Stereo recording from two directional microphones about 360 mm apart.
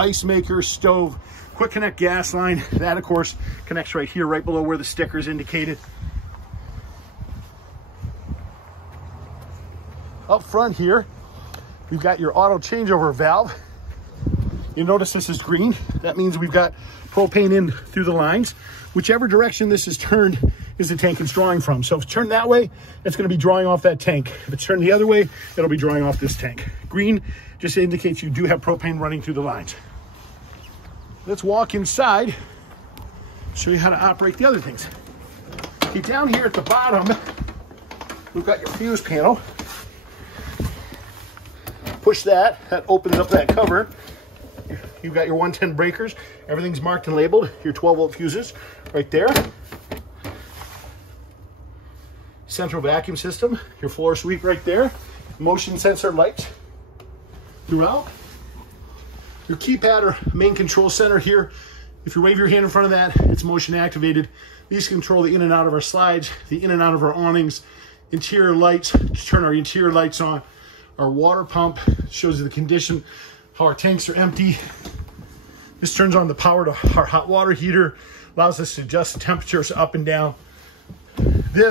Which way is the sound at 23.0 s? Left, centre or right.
Centre.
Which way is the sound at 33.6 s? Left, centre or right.
Centre.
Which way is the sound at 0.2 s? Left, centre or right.
Centre.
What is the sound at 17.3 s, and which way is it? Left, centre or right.
Speech, centre.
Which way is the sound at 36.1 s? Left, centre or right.
Right.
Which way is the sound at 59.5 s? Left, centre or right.
Centre.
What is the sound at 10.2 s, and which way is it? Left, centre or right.
Speech, centre.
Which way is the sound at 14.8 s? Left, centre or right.
Centre.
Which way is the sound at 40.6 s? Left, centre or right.
Centre.